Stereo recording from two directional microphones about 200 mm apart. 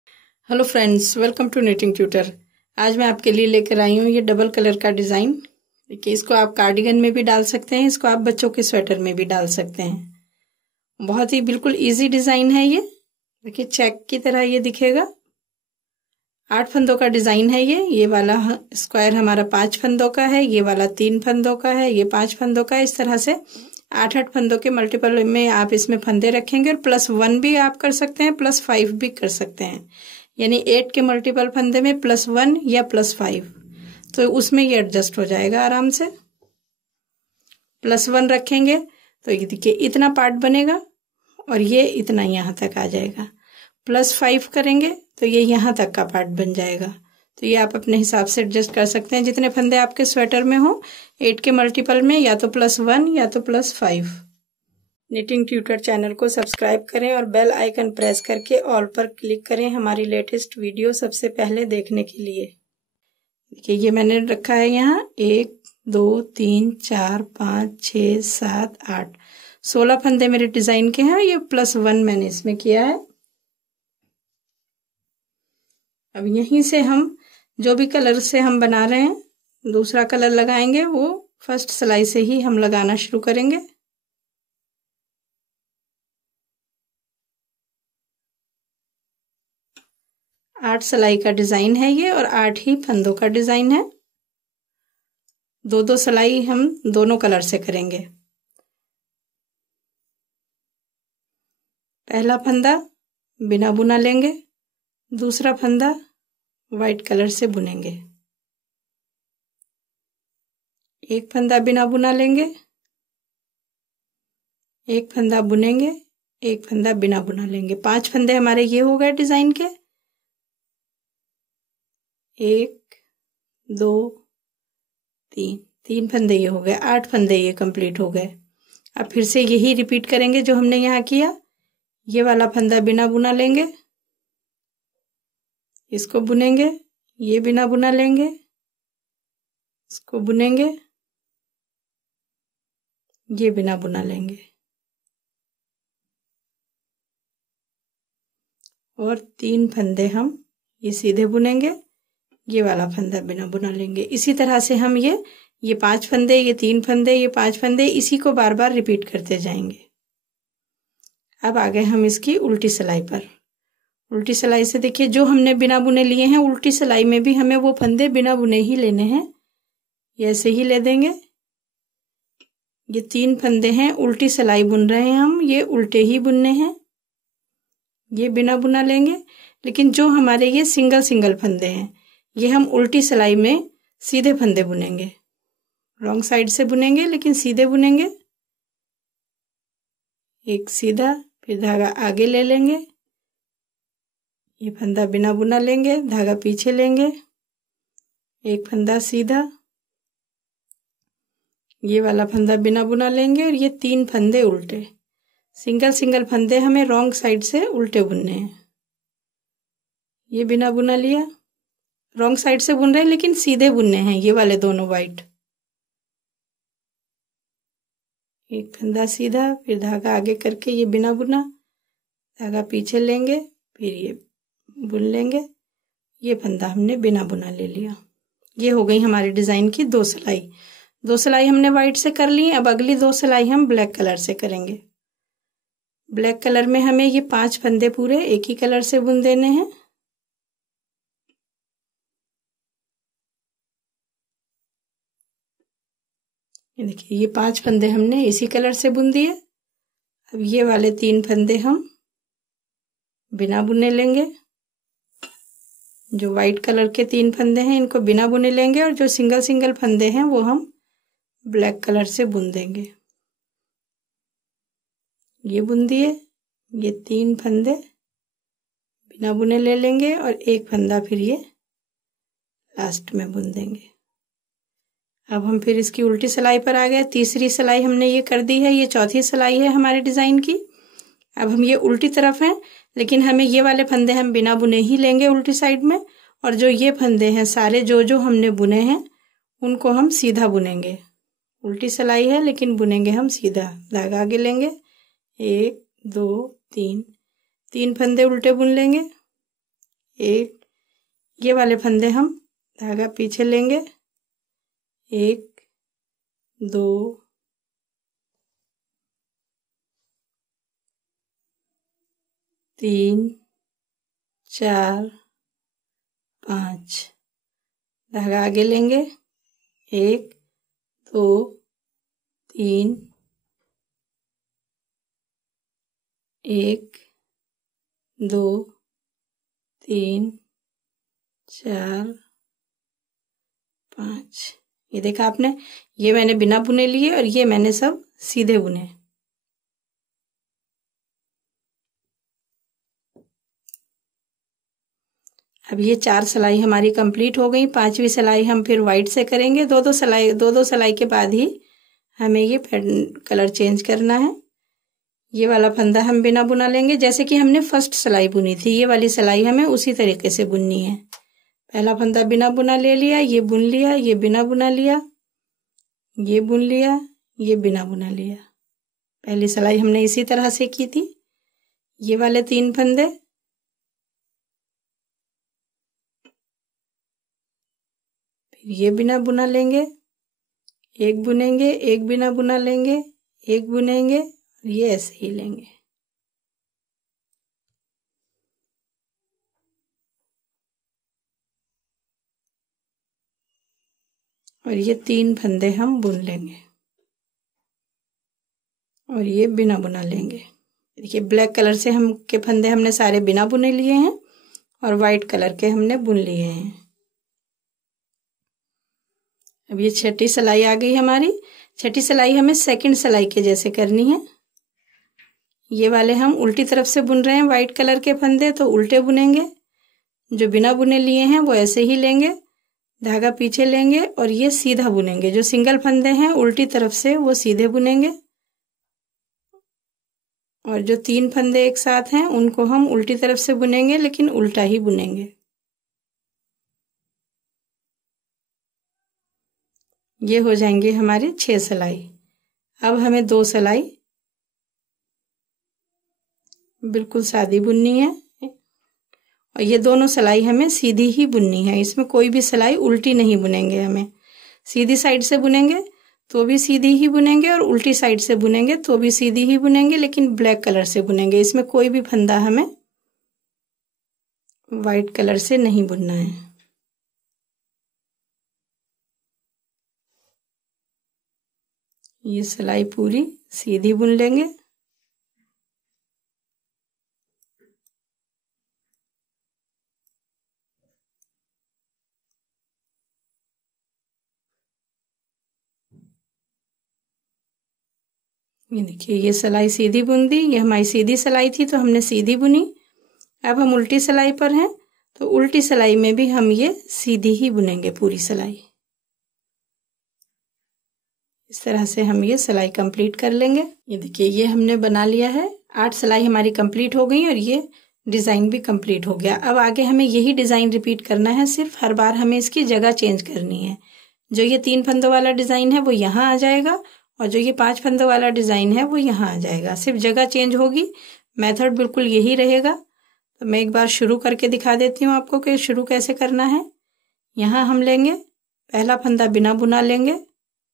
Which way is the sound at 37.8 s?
45° right (ahead or behind).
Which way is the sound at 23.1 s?
45° right (ahead or behind).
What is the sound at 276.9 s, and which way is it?
Speech, 45° right (ahead or behind).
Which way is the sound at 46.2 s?
45° right (ahead or behind).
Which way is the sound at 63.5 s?
45° right (ahead or behind).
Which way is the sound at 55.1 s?
35° right (ahead or behind).